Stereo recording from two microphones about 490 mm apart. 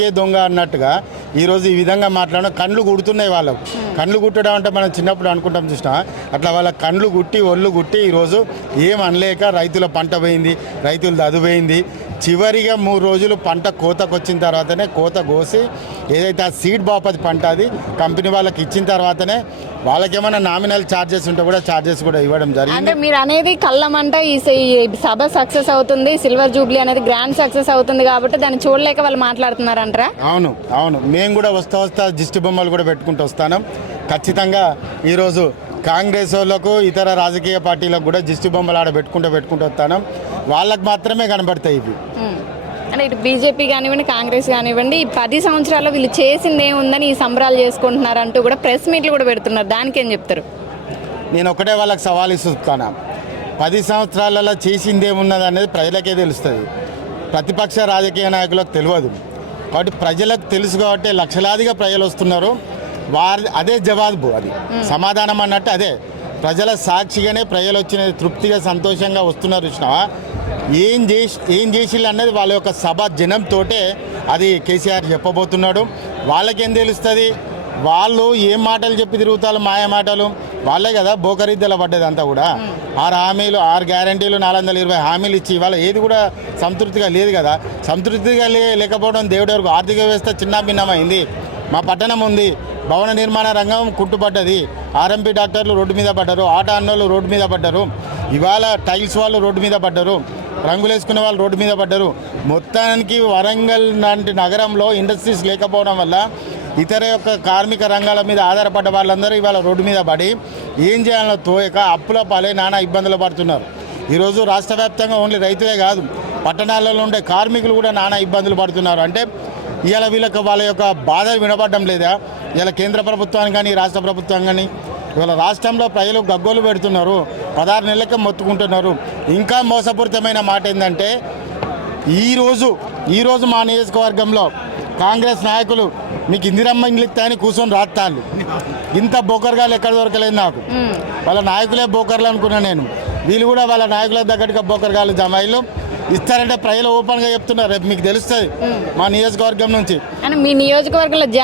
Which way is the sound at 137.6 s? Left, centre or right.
Right.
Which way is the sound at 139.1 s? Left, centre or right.
Right.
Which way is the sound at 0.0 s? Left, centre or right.
Right.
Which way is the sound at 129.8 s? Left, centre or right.
Right.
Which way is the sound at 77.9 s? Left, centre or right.
Right.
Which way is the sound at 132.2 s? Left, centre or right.
Right.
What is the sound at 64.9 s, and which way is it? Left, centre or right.
A man's voice, right.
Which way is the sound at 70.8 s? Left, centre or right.
Right.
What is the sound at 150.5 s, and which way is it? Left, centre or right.
Speech, centre.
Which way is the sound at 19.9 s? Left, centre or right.
Right.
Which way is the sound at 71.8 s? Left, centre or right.
Right.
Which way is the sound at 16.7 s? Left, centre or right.
Right.